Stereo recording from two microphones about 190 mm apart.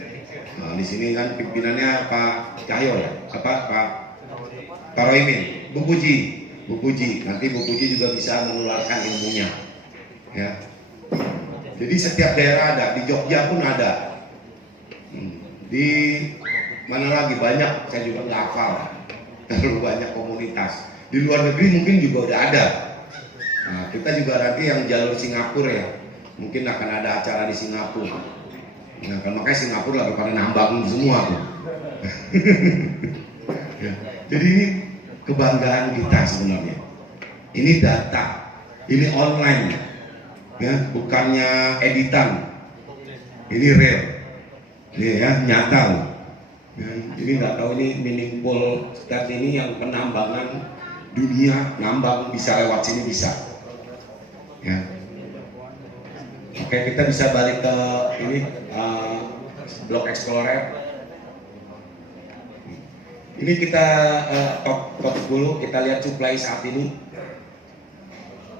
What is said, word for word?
Nah, di sini kan pimpinannya Pak Cahyo ya, apa Pak Karoimin, Bu Puji, Bu Puji. Nanti Bu Puji juga bisa menularkan ilmunya, ya. Jadi setiap daerah ada, di Jogja pun ada, di mana lagi banyak, saya juga nggak hafal, terlalu banyak komunitas. Di luar negeri mungkin juga udah ada. Nah, kita juga nanti yang jalur Singapura ya, mungkin akan ada acara di Singapura. Nah, kan makanya Singapura lagi pada nambang semua tuh. Ya. Jadi ini kebanggaan kita sebenarnya. Ini data, ini online, ya, bukannya editan. Ini real, ini ya nyata loh. Ya, ini nggak tahu ini meaningful stat ini yang penambangan dunia nambang bisa lewat sini bisa. Ya. Oke, kita bisa balik ke ini uh, Block Explorer. Ini kita uh, top top dulu, kita lihat supply saat ini.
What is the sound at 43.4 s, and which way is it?
A man's voice, 55° left (ahead or behind).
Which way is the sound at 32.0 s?
50° left (ahead or behind).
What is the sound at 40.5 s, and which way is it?
Speech, 55° left (ahead or behind).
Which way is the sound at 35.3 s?
50° left (ahead or behind).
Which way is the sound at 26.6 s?
50° left (ahead or behind).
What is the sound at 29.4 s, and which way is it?
Speech, 50° left (ahead or behind).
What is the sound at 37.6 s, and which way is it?
Speech, 55° left (ahead or behind).